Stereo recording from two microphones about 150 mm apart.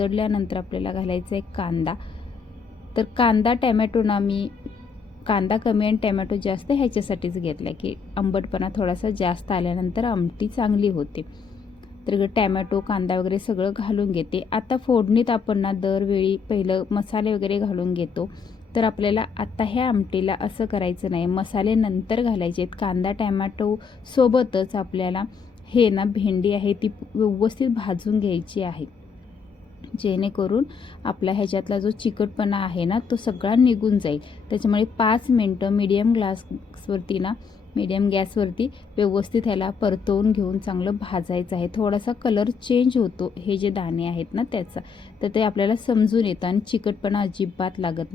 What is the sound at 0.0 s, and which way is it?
A woman's voice, 35° left (ahead or behind).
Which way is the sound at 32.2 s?
35° left (ahead or behind).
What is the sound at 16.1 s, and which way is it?
A woman's voice, 35° left (ahead or behind).